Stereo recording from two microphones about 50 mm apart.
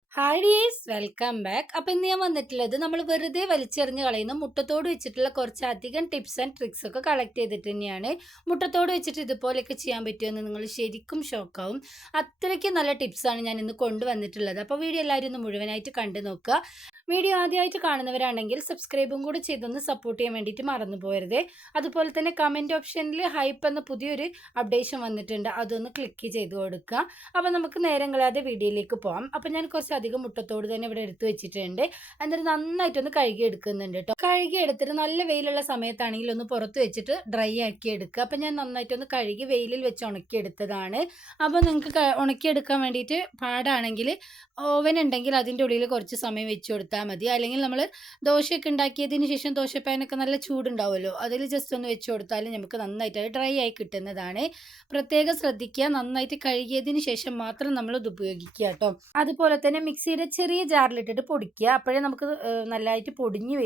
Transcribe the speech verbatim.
Hi dears, welcome back. അപ്പം ഇന്ന് ഞാൻ വന്നിട്ടുള്ളത് നമ്മൾ വെറുതെ വലിച്ചെറിഞ്ഞ് കളയുന്ന മുട്ടത്തോട് വെച്ചിട്ടുള്ള കുറച്ചധികം ടിപ്സ് ആൻഡ് ട്രിക്സ് ഒക്കെ കളക്ട് ചെയ്തിട്ട് തന്നെയാണ്. മുട്ടത്തോട് വെച്ചിട്ട് ഇതുപോലെയൊക്കെ ചെയ്യാൻ പറ്റുമെന്ന് നിങ്ങൾ ശരിക്കും ഷോക്കാവും. അത്രയ്ക്ക് നല്ല ടിപ്സാണ് ഞാൻ ഇന്ന് കൊണ്ടുവന്നിട്ടുള്ളത്. അപ്പോൾ വീഡിയോ എല്ലാവരും ഒന്ന് മുഴുവനായിട്ട് കണ്ടു നോക്കുക. വീഡിയോ ആദ്യമായിട്ട് കാണുന്നവരാണെങ്കിൽ സബ്സ്ക്രൈബും കൂടി ചെയ്തൊന്ന് സപ്പോർട്ട് ചെയ്യാൻ വേണ്ടിയിട്ട് മറന്നു പോകരുത്. അതുപോലെ തന്നെ കമൻറ്റ് ഓപ്ഷനിൽ ഹൈപ്പ് എന്ന പുതിയൊരു അപ്ഡേഷൻ വന്നിട്ടുണ്ട്, അതൊന്ന് ക്ലിക്ക് ചെയ്ത് കൊടുക്കുക. അപ്പോൾ നമുക്ക് നേരം കളയാതെ വീഡിയോയിലേക്ക് പോകാം. അപ്പോൾ ഞാൻ കുറച്ച് അധികം മുട്ടത്തോട് തന്നെ ഇവിടെ എടുത്ത് വെച്ചിട്ടുണ്ട്. എന്നിട്ട് നന്നായിട്ടൊന്ന് കഴുകി എടുക്കുന്നുണ്ട് കേട്ടോ. കഴുകി എടുത്തിട്ട് നല്ല വെയിലുള്ള സമയത്താണെങ്കിൽ ഒന്ന് പുറത്ത് വെച്ചിട്ട് ഡ്രൈ ആക്കി എടുക്കുക. അപ്പം ഞാൻ നന്നായിട്ടൊന്ന് കഴുകി വെയിലിൽ വെച്ച് ഉണക്കി എടുത്തതാണ്. അപ്പോൾ നിങ്ങൾക്ക് ഉണക്കിയെടുക്കാൻ വേണ്ടിയിട്ട് പാടാണെങ്കിൽ ഓവൻ ഉണ്ടെങ്കിൽ അതിൻ്റെ ഉള്ളിൽ കുറച്ച് സമയം വെച്ച് കൊടുത്താൽ മതി. അല്ലെങ്കിൽ നമ്മൾ ദോശയൊക്കെ ഉണ്ടാക്കിയതിന് ശേഷം ദോശപ്പാനൊക്കെ നല്ല ചൂടുണ്ടാവുമല്ലോ, അതിൽ ജസ്റ്റ് ഒന്ന് വെച്ച് കൊടുത്താൽ നമുക്ക് നന്നായിട്ട് ഡ്രൈ ആയി കിട്ടുന്നതാണ്. പ്രത്യേകം ശ്രദ്ധിക്കുക, നന്നായിട്ട് കഴുകിയതിന് ശേഷം മാത്രം നമ്മൾ ഇത് ഉപയോഗിക്കുക കേട്ടോ. അതുപോലെ തന്നെ മിക്സിയുടെ ചെറിയ ജാറിലിട്ടിട്ട് പൊടിക്കുക, അപ്പോഴേ നമുക്ക് നല്ലതായിട്ട് പൊടിഞ്ഞ്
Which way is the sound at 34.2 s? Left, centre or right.
Right.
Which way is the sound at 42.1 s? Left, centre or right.
Centre.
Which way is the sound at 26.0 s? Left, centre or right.
Right.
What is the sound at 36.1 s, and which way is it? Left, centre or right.
A woman's voice, right.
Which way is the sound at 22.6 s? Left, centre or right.
Centre.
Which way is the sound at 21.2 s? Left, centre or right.
Right.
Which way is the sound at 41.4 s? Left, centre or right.
Centre.